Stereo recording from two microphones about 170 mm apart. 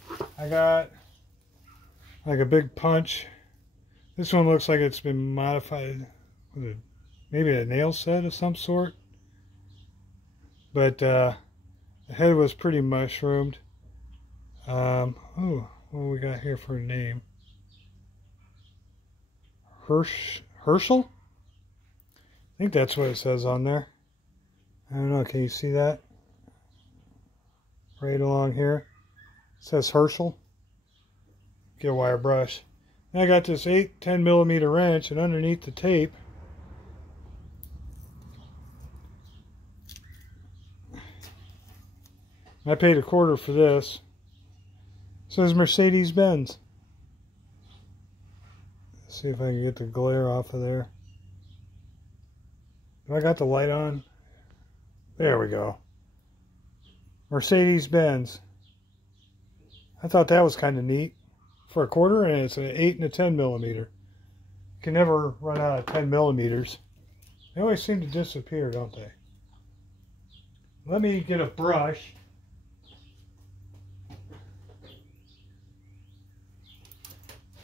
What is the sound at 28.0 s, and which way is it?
Speech, 20° left (ahead or behind).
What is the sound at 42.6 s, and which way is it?
Speech, 35° left (ahead or behind).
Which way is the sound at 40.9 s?
35° left (ahead or behind).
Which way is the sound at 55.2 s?
25° left (ahead or behind).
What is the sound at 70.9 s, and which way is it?
Speech, 30° left (ahead or behind).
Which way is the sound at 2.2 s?
40° left (ahead or behind).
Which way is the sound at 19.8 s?
35° left (ahead or behind).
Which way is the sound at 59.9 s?
25° left (ahead or behind).